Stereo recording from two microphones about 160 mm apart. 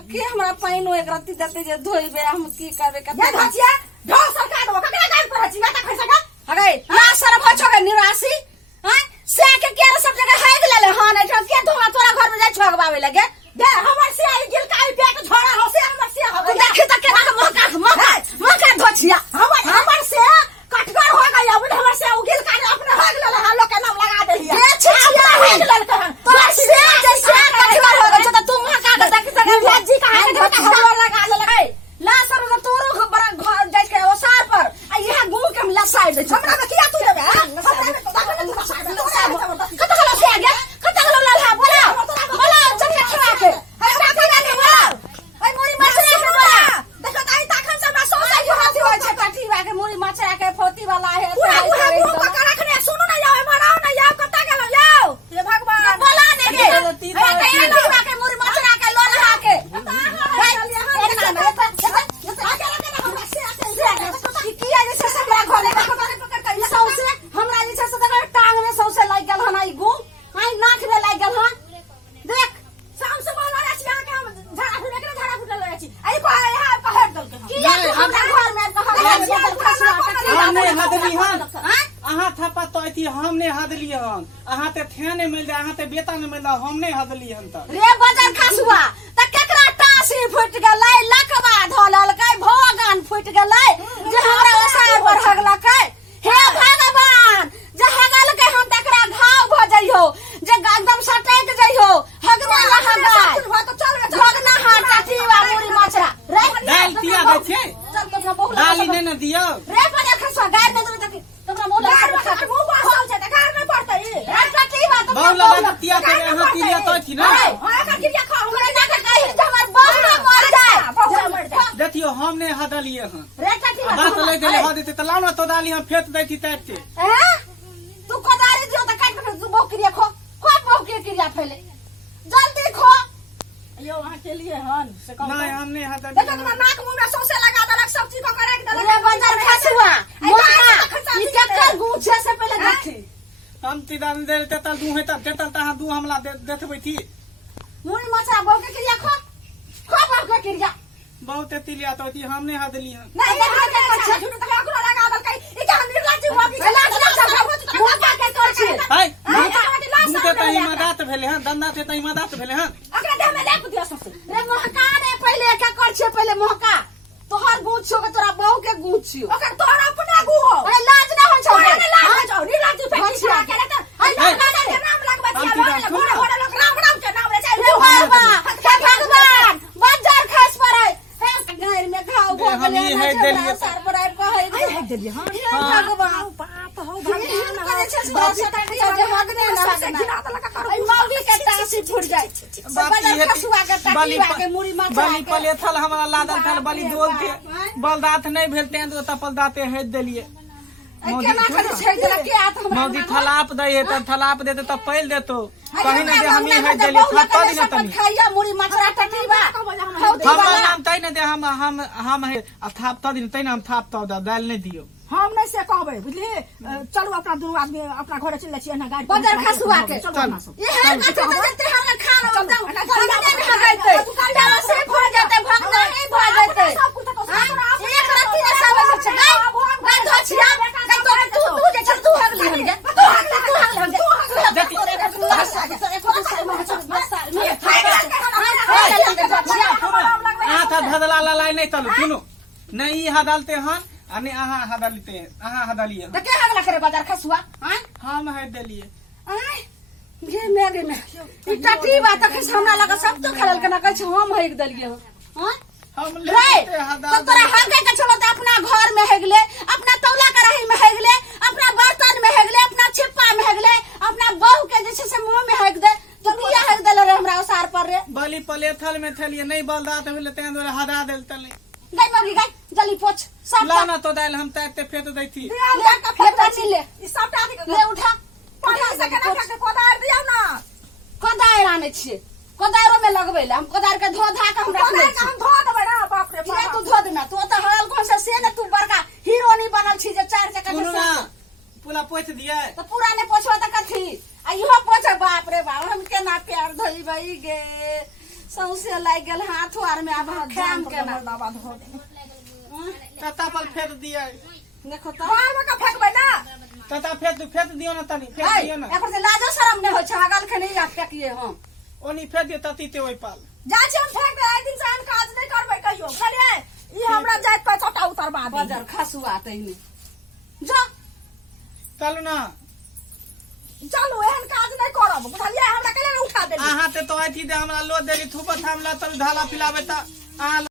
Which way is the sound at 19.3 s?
15° left (ahead or behind).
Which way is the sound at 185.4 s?
20° left (ahead or behind).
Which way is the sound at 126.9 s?
15° left (ahead or behind).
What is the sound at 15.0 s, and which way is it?
Speech, 20° left (ahead or behind).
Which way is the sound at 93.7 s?
20° left (ahead or behind).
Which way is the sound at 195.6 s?
Centre (ahead or behind).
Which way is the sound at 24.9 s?
20° left (ahead or behind).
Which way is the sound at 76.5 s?
Centre (ahead or behind).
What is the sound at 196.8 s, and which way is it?
A woman's voice, 40° left (ahead or behind).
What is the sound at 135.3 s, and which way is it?
A woman's voice, centre (ahead or behind).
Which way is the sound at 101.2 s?
Centre (ahead or behind).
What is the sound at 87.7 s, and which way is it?
A woman's voice, centre (ahead or behind).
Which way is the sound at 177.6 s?
20° left (ahead or behind).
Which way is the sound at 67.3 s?
15° left (ahead or behind).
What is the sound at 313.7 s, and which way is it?
A woman's voice, 20° right (ahead or behind).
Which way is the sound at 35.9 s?
10° left (ahead or behind).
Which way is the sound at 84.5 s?
Centre (ahead or behind).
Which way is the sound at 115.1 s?
Centre (ahead or behind).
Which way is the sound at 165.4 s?
20° left (ahead or behind).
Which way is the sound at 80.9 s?
15° left (ahead or behind).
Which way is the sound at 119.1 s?
15° left (ahead or behind).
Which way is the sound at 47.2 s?
Centre (ahead or behind).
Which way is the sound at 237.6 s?
Centre (ahead or behind).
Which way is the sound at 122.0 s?
15° left (ahead or behind).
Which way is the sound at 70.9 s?
20° left (ahead or behind).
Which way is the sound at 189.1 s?
20° left (ahead or behind).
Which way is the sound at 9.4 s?
Centre (ahead or behind).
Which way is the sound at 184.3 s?
45° left (ahead or behind).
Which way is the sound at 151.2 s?
5° left (ahead or behind).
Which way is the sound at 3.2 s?
20° left (ahead or behind).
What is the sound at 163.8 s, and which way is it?
A woman's voice, 15° left (ahead or behind).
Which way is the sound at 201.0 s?
35° left (ahead or behind).